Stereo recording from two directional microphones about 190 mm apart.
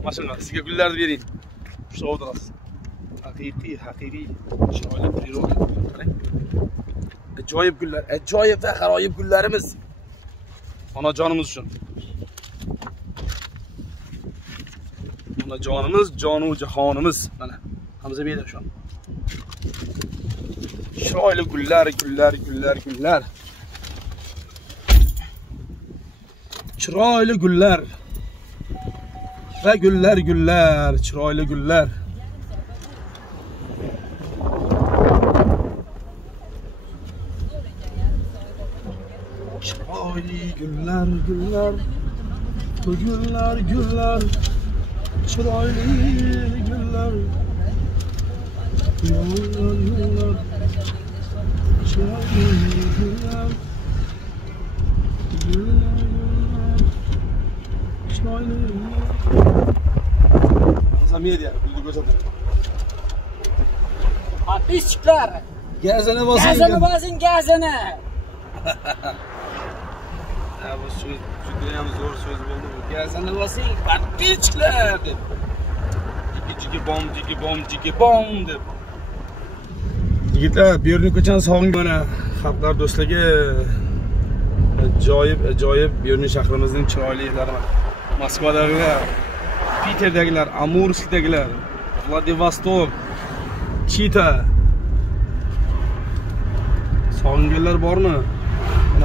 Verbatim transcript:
Maşallah, sizga gullarni bering. Shu o'tirasiz. Haqiqiy, haqiqiy chiroyli priroda. Ajoyib gullar, ajoyib va g'aroyib gullarimiz. Onajonimiz uchun. Onajonimiz, jonu jahonimiz. Mana Hamza Beyda shu. Chiroyli gullar, gullar, gullar, gullar. Chiroyli gullar. Va gullar, gullar, chiroyli gullar. Chiroyli gullar, gullar. Bu gullar, gullar. Chiroyli gullar. Gullar, gullar. Chiroyli gullar. Gullar, gullar. Chiroyli gullar. Media, bildik o'zadi. Подписчиклар. Gazini bosing. Gazini bosing, gazini. Ya bu so'z juda ham zo'r so'z bo'ldi. Gazini bosing, подписчиклар deb. Jigi bom, jigi bom, jigi bom deb. Yigitlar, bu yerni ko'chani sog'ing mana. Xalqlar do'stligi ajoyib, ajoyib bu yerni shahrimizning chiroylilari mana. Moskvadagilar, Piterdagilar, Amurskdagilar, Vladivostok, Chita. Sog'inganlar bormi?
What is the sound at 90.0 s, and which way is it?
Speech, centre (ahead or behind).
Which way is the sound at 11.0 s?
Centre (ahead or behind).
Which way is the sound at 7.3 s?
10° left (ahead or behind).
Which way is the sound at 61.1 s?
15° left (ahead or behind).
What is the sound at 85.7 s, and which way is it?
Speech, 15° left (ahead or behind).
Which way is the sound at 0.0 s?
5° right (ahead or behind).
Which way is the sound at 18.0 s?
10° right (ahead or behind).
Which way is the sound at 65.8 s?
25° left (ahead or behind).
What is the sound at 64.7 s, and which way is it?
Speech, 10° left (ahead or behind).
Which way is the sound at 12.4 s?
30° right (ahead or behind).